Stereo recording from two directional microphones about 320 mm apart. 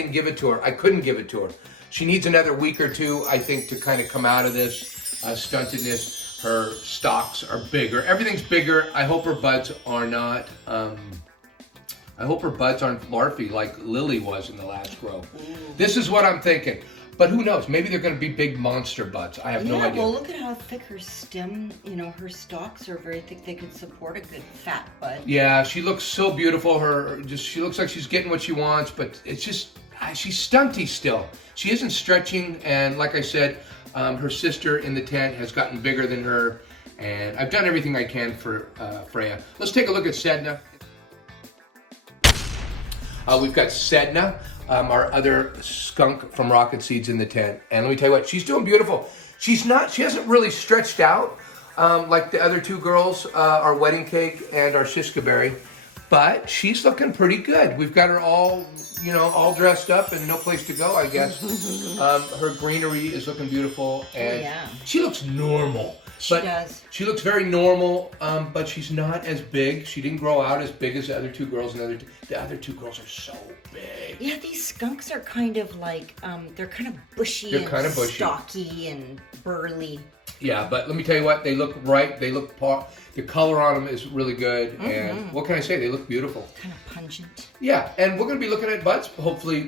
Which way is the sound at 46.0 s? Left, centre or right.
Left.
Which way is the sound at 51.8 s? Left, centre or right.
Centre.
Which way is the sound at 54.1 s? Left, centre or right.
Centre.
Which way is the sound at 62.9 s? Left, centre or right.
Centre.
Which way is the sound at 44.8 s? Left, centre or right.
Left.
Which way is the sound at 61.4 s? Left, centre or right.
Centre.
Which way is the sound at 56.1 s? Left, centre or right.
Left.